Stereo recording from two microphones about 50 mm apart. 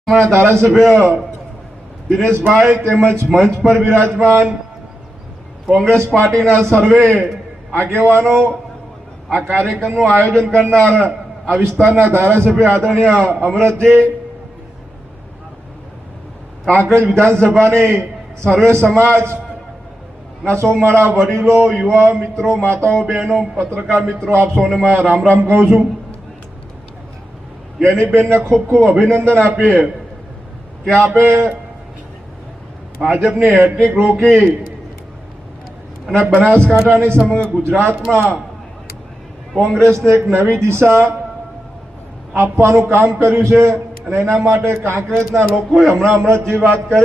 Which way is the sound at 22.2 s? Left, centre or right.
Centre.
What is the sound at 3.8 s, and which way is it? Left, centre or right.
A man's voice, right.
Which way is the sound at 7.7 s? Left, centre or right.
Right.